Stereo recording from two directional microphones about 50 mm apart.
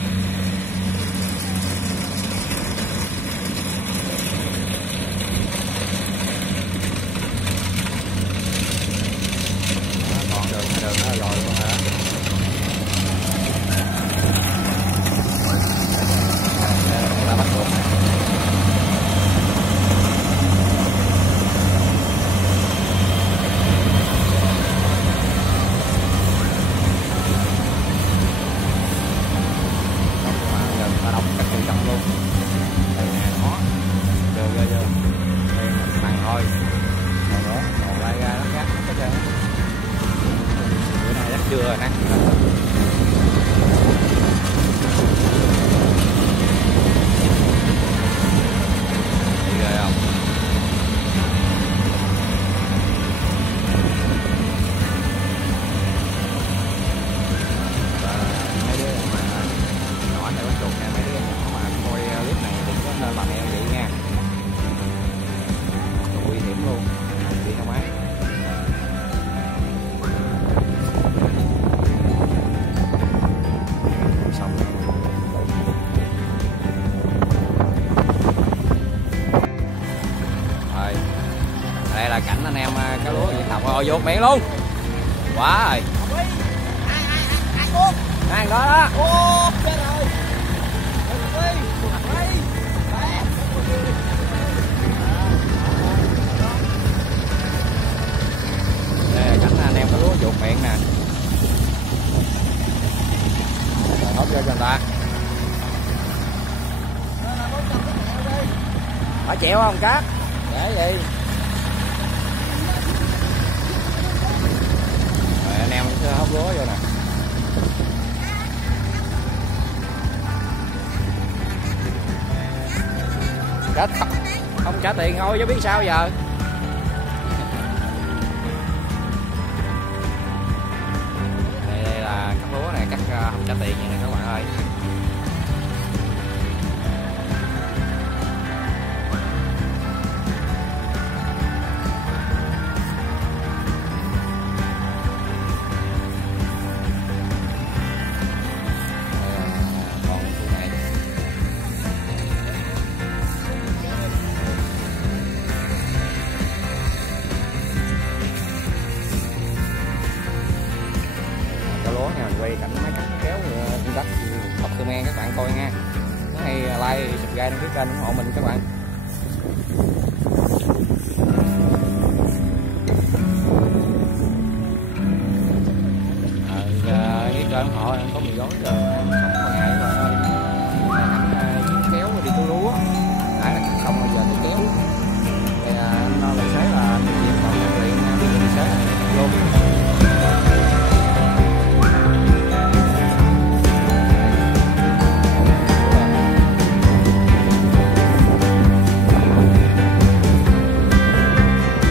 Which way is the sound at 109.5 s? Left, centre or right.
Left.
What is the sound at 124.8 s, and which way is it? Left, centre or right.
Speech, right.